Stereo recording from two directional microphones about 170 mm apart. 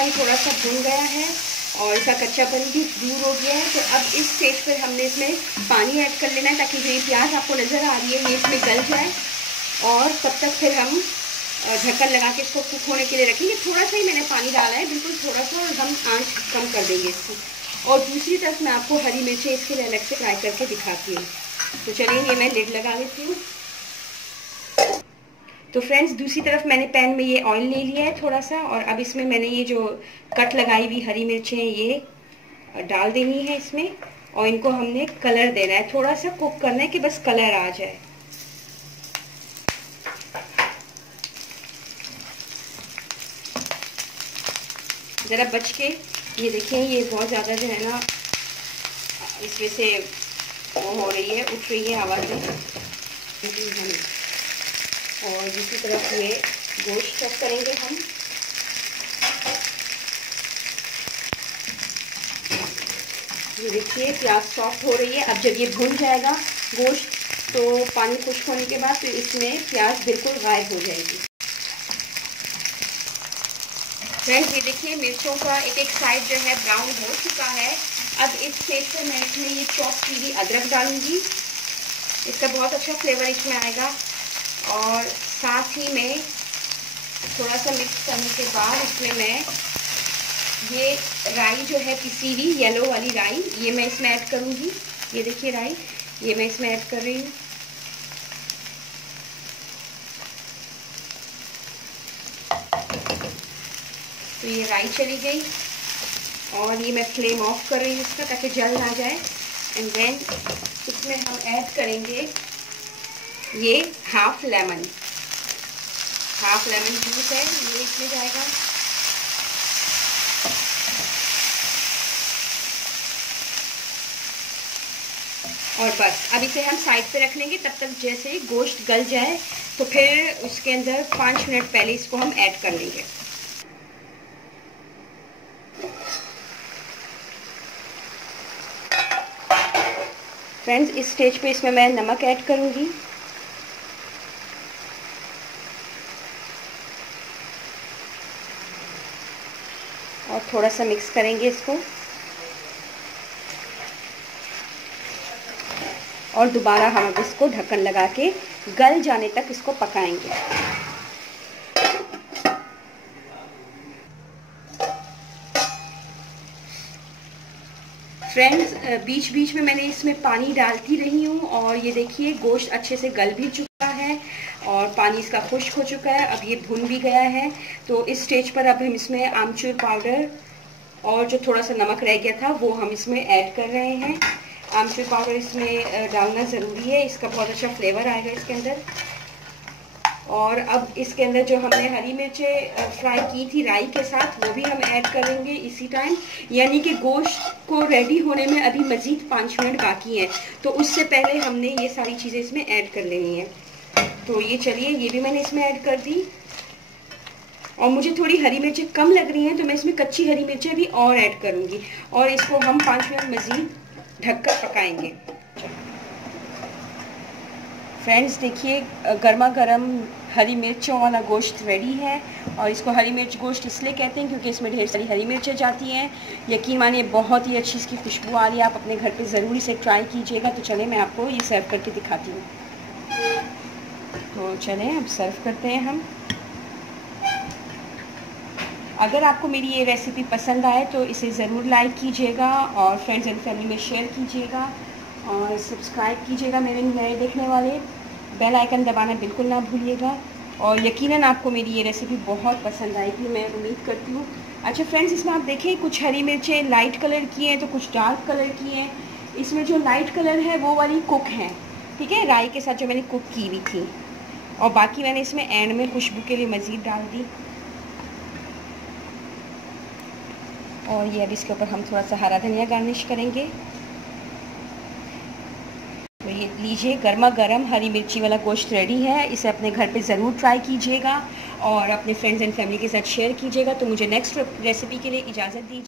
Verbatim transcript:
थोड़ा सा भुन गया है और इसका कच्चापन भी दूर हो गया है। तो अब इस स्टेज पर हमने इसमें पानी ऐड कर लेना है ताकि ये प्याज आपको नज़र आ रही है ये इसमें गल जाए। और तब तक फिर हम ढक्कन लगा के इसको कुक होने के लिए रखेंगे। थोड़ा सा ही मैंने पानी डाला है, बिल्कुल थोड़ा सा, और हम आंच कम कर देंगे इसकी। और दूसरी तरफ मैं आपको हरी मिर्चें इसके लिए अलग से फ्राई करके दिखाती हूँ। तो चलिए ये मैं लिड लगा देती हूँ। तो फ्रेंड्स दूसरी तरफ मैंने पैन में ये ऑयल ले लिया है थोड़ा सा, और अब इसमें मैंने ये जो कट लगाई हुई हरी मिर्चें ये डाल देनी है इसमें, और इनको हमने कलर देना है, थोड़ा सा कुक करना है कि बस कलर आ जाए। ज़रा बच के, ये देखें ये बहुत ज़्यादा जो है ना इसमें से वो हो रही है, उठ रही है आवाज़ें। और दूसरी तरफ ये गोश्त चॉप करेंगे हम। ये देखिए प्याज सॉफ्ट हो रही है। अब जब ये भुन जाएगा गोश्त तो पानी खुश्क होने के बाद तो इसमें प्याज बिल्कुल गायब हो जाएगी। फ्रेंड्स ये देखिए मिर्चों का एक एक साइड जो है ब्राउन हो चुका है। अब इस स्टेज पर मैं इसमें ये चॉप की हुई अदरक डालूंगी, इसका बहुत अच्छा फ्लेवर इसमें आएगा। और साथ ही में थोड़ा सा मिक्स करने के बाद इसमें मैं ये राई जो है पिसी हुई येलो वाली राई ये मैं इसमें ऐड करूँगी। ये देखिए राई ये मैं इसमें ऐड कर रही हूँ। तो ये राई चली गई और ये मैं फ्लेम ऑफ कर रही हूँ इसका ताकि जल ना जाए। एंड देन इसमें हम ऐड करेंगे ये half lemon, half lemon juice है ये इसमें जाएगा। और बस अब इसे हम साइड पे रख लेंगे। तब तक जैसे गोश्त गल जाए तो फिर उसके अंदर पाँच मिनट पहले इसको हम ऐड कर लेंगे। फ्रेंड्स इस स्टेज पे इसमें मैं नमक ऐड करूँगी। और थोड़ा सा मिक्स करेंगे इसको और दोबारा हम अब इसको ढक्कन लगा के गल जाने तक इसको पकाएंगे। फ्रेंड्स बीच बीच में मैंने इसमें पानी डालती रही हूँ और ये देखिए गोश्त अच्छे से गल भी चुका है और पानी इसका खुश्क हो चुका है। अब ये भुन भी गया है। तो इस स्टेज पर अब हम इसमें आमचूर पाउडर और जो थोड़ा सा नमक रह गया था वो हम इसमें ऐड कर रहे हैं। आमचूर पाउडर इसमें डालना ज़रूरी है, इसका बहुत अच्छा फ्लेवर आएगा इसके अंदर। और अब इसके अंदर जो हमने हरी मिर्चें फ्राई की थी राई के साथ वो भी हम ऐड करेंगे इसी टाइम, यानी कि गोश्त को रेडी होने में अभी मज़ीद पाँच मिनट बाकी हैं। तो उससे पहले हमने ये सारी चीज़ें इसमें ऐड कर लेनी है। तो ये चलिए ये भी मैंने इसमें ऐड कर दी। और मुझे थोड़ी हरी मिर्चें कम लग रही हैं तो मैं इसमें कच्ची हरी मिर्चें भी और ऐड करूँगी और इसको हम पाँच मिनट मज़ीद ढककर पकाएंगे। फ्रेंड्स देखिए गर्मा गर्म हरी मिर्चों वाला गोश्त रेडी है। और इसको हरी मिर्च गोश्त इसलिए कहते हैं क्योंकि इसमें ढेर सारी हरी मिर्चें जाती हैं। यकीन मानिए बहुत ही अच्छी इसकी खुशबू आ रही है। आप अपने घर पे ज़रूर इसे ट्राई कीजिएगा। तो चलें मैं आपको ये सर्व करके दिखाती हूँ। तो चलें अब सर्व करते हैं हम। अगर आपको मेरी ये रेसिपी पसंद आए तो इसे ज़रूर लाइक कीजिएगा और फ्रेंड्स एंड फैमिली में शेयर कीजिएगा और सब्सक्राइब कीजिएगा मेरे नए देखने वाले। बेल आइकन दबाना बिल्कुल ना भूलिएगा और यकीनन आपको मेरी ये रेसिपी बहुत पसंद आएगी, मैं उम्मीद करती हूँ। अच्छा फ्रेंड्स इसमें आप देखें कुछ हरी मिर्चें लाइट कलर की हैं तो कुछ डार्क कलर की हैं। इसमें जो लाइट कलर है वो वाली कुक हैं, ठीक है, राई के साथ जो मैंने कुक की हुई थी। और बाकी मैंने इसमें एंड में खुशबू के लिए मज़ीद डाल दी। और ये अब इसके ऊपर हम थोड़ा सा हरा धनिया गार्निश करेंगे। तो ये लीजिए गर्मा गर्म हरी मिर्ची वाला गोश्त रेडी है। इसे अपने घर पे ज़रूर ट्राई कीजिएगा और अपने फ्रेंड्स एंड फैमिली के साथ शेयर कीजिएगा। तो मुझे नेक्स्ट रेसिपी के लिए इजाज़त दीजिए।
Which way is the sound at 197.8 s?
65° right (ahead or behind).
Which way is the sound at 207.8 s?
55° right (ahead or behind).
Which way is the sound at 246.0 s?
30° right (ahead or behind).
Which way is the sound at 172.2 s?
65° right (ahead or behind).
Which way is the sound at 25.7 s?
55° right (ahead or behind).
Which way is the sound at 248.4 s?
35° right (ahead or behind).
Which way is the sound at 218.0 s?
25° right (ahead or behind).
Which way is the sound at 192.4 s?
55° right (ahead or behind).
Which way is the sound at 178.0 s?
60° right (ahead or behind).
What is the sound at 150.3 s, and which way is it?
Stir, 5° left (ahead or behind).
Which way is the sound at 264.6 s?
40° right (ahead or behind).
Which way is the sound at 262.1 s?
40° right (ahead or behind).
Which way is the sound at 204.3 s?
60° right (ahead or behind).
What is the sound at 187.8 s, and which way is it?
A woman's voice, 65° right (ahead or behind).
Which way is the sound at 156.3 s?
5° left (ahead or behind).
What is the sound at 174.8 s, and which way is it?
A woman's voice, 60° right (ahead or behind).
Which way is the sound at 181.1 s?
60° right (ahead or behind).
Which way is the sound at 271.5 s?
45° right (ahead or behind).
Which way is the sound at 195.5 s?
65° right (ahead or behind).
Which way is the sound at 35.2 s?
55° right (ahead or behind).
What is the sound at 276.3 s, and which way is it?
A woman's voice, 50° right (ahead or behind).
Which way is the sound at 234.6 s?
30° right (ahead or behind).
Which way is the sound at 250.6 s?
35° right (ahead or behind).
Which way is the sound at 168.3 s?
65° right (ahead or behind).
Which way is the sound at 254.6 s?
30° right (ahead or behind).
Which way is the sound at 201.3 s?
55° right (ahead or behind).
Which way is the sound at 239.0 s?
40° right (ahead or behind).